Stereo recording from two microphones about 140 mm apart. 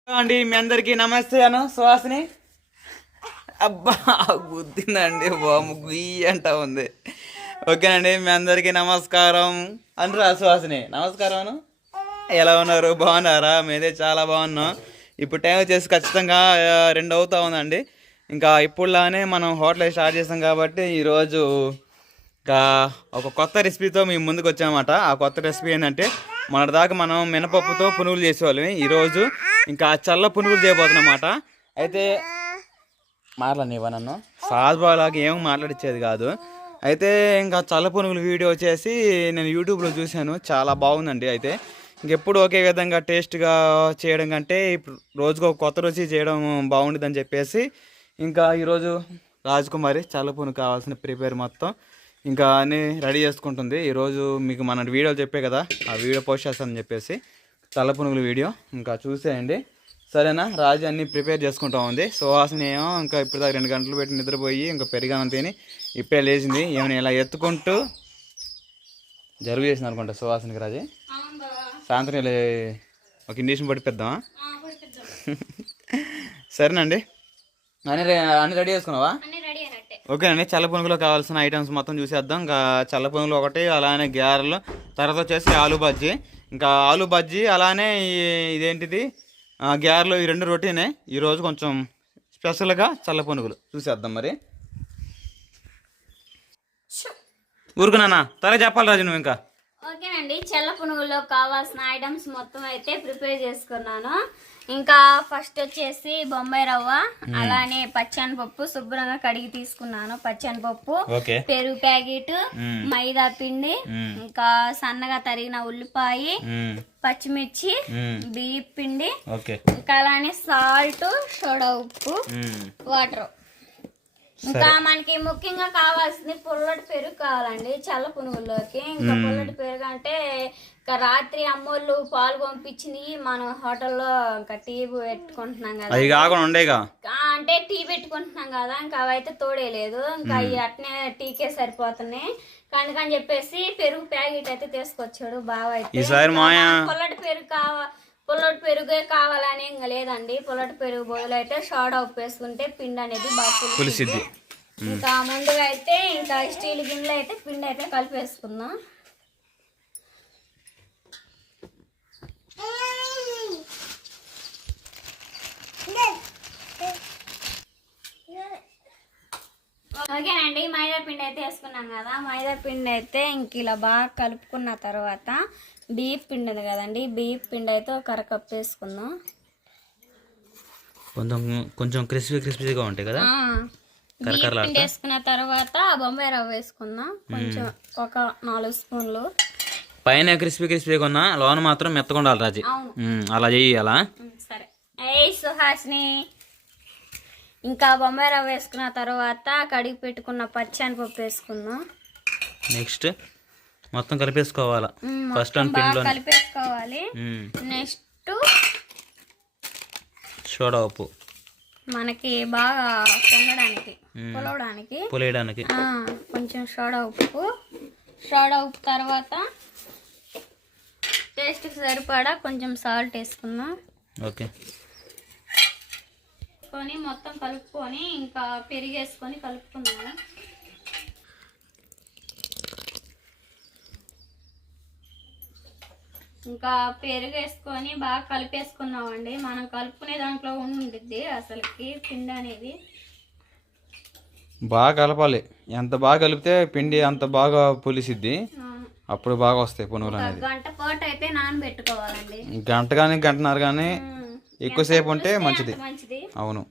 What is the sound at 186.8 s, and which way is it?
Speech, 25° left (ahead or behind).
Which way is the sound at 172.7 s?
55° left (ahead or behind).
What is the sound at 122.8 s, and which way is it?
Speech, 35° right (ahead or behind).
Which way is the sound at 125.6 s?
30° left (ahead or behind).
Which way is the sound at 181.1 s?
5° right (ahead or behind).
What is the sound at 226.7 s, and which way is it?
A woman's voice, 5° left (ahead or behind).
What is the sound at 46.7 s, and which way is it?
Speech, centre (ahead or behind).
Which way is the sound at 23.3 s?
Centre (ahead or behind).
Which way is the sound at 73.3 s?
5° right (ahead or behind).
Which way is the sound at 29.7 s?
10° right (ahead or behind).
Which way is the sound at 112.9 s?
30° right (ahead or behind).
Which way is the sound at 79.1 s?
50° left (ahead or behind).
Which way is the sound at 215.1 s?
Centre (ahead or behind).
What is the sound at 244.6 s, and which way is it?
Speech, centre (ahead or behind).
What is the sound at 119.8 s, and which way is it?
Speech, 15° right (ahead or behind).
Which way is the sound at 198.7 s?
5° left (ahead or behind).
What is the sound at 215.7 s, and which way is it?
Speech, 25° left (ahead or behind).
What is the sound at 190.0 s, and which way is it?
A man's voice, 5° right (ahead or behind).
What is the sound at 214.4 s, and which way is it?
Speech, 20° left (ahead or behind).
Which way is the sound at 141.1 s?
Centre (ahead or behind).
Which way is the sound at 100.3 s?
25° left (ahead or behind).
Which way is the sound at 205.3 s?
5° left (ahead or behind).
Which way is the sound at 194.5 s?
40° left (ahead or behind).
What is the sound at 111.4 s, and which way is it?
A woman's voice, 30° right (ahead or behind).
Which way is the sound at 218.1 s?
40° left (ahead or behind).